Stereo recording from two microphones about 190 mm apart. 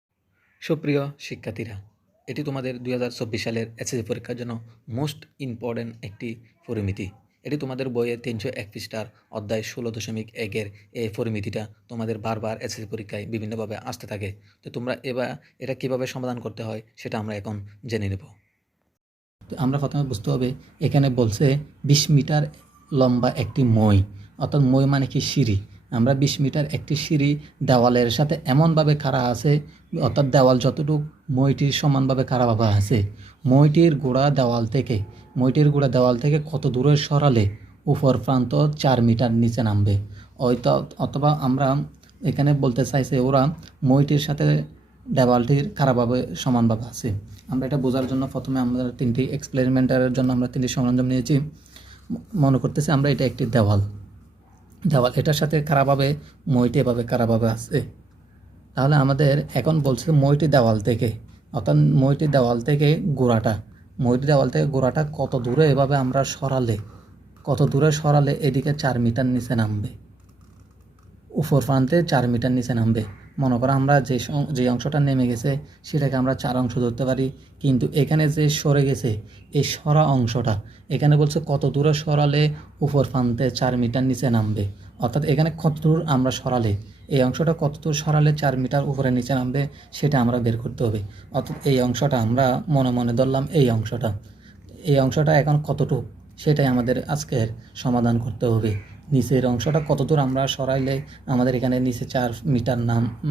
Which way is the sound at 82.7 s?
30° right (ahead or behind).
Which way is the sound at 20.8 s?
30° right (ahead or behind).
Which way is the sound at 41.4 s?
25° right (ahead or behind).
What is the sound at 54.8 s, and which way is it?
A man's voice, 25° right (ahead or behind).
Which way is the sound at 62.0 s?
25° right (ahead or behind).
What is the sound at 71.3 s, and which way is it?
Speech, 20° right (ahead or behind).